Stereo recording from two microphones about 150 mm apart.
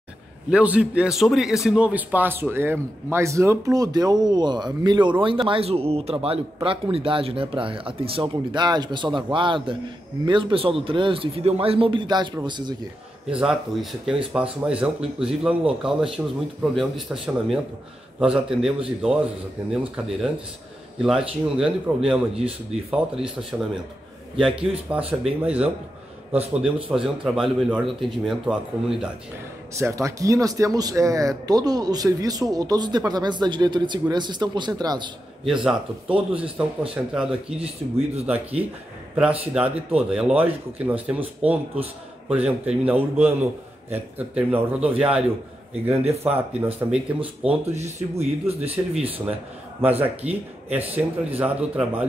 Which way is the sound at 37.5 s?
40° right (ahead or behind).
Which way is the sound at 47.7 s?
45° right (ahead or behind).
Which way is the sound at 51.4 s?
10° right (ahead or behind).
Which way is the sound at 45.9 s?
45° right (ahead or behind).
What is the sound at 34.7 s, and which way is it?
A man's voice, 30° right (ahead or behind).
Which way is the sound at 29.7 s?
20° right (ahead or behind).